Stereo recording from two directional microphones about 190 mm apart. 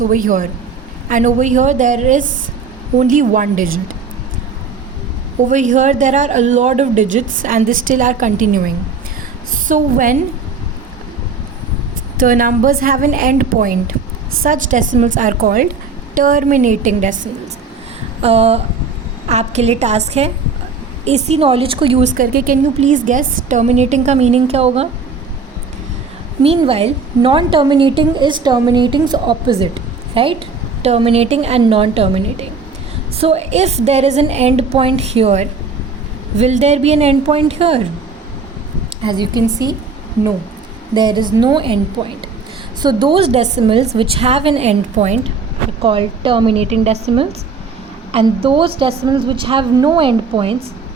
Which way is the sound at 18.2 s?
30° right (ahead or behind).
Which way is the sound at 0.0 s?
45° right (ahead or behind).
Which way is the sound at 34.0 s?
35° right (ahead or behind).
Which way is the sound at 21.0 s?
35° right (ahead or behind).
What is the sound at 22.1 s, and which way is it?
A woman's voice, 45° right (ahead or behind).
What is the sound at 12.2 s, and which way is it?
A woman's voice, 45° right (ahead or behind).